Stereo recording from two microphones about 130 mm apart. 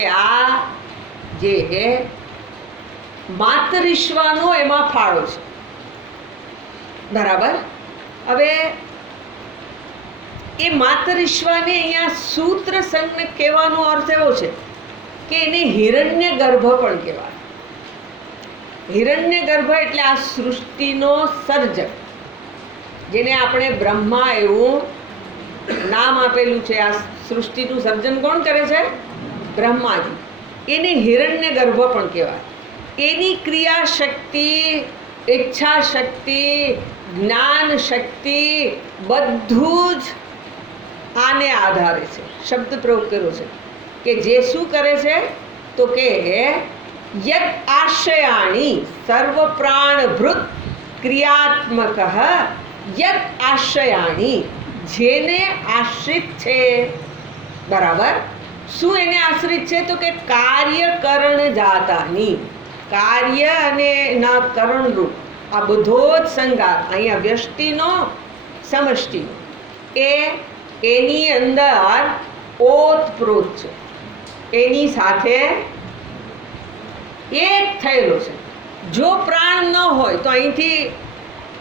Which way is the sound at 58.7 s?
55° right (ahead or behind).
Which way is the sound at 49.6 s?
50° right (ahead or behind).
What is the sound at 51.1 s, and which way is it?
A woman's voice, 55° right (ahead or behind).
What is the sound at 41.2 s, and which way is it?
A woman's voice, 60° right (ahead or behind).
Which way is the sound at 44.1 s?
60° right (ahead or behind).